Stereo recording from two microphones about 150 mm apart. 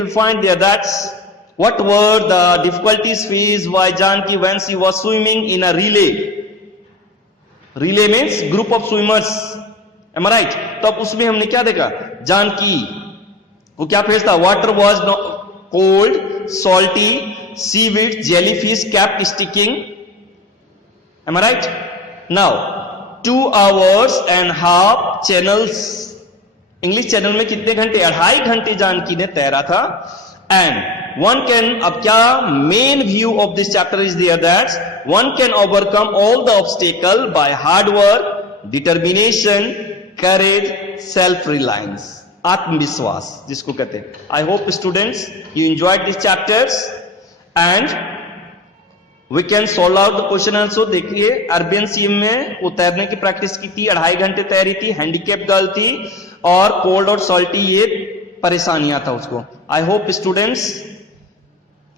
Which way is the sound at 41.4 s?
25° left (ahead or behind).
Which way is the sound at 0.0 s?
20° left (ahead or behind).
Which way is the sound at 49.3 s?
20° left (ahead or behind).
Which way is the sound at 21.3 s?
25° left (ahead or behind).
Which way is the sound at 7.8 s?
20° left (ahead or behind).